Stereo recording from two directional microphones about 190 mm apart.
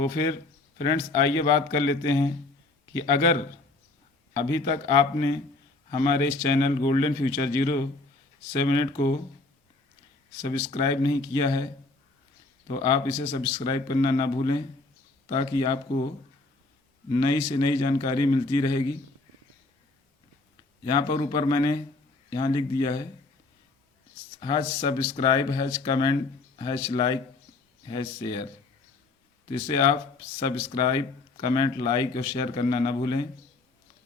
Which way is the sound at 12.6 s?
20° left (ahead or behind).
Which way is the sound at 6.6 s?
25° left (ahead or behind).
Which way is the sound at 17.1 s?
25° left (ahead or behind).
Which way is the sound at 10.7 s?
20° left (ahead or behind).